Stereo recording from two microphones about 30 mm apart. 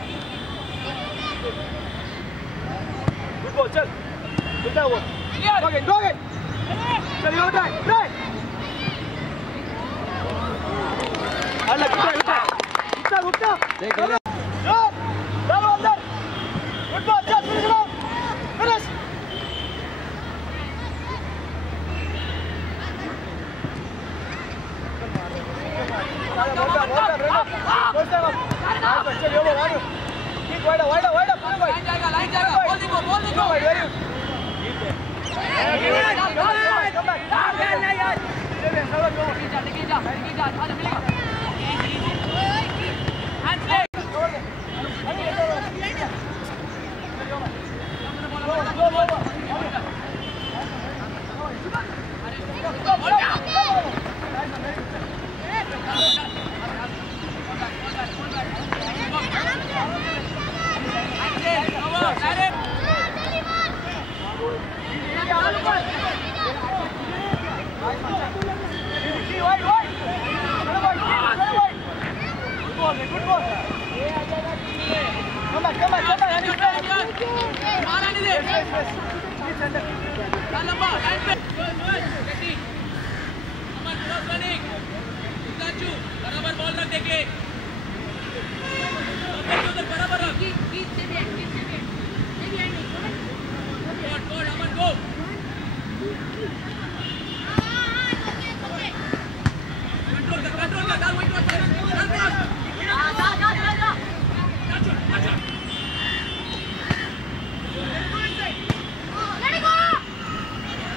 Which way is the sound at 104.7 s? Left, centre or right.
Right.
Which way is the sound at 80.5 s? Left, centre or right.
Left.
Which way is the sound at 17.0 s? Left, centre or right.
Left.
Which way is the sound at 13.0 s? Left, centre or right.
Left.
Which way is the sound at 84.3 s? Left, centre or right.
Centre.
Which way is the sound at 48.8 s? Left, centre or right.
Centre.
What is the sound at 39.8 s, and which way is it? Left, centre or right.
Speech, left.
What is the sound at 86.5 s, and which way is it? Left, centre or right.
Speech, left.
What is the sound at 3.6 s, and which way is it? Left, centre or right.
Speech, left.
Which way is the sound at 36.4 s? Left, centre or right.
Left.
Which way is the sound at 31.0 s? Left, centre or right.
Left.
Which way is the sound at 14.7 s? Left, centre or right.
Left.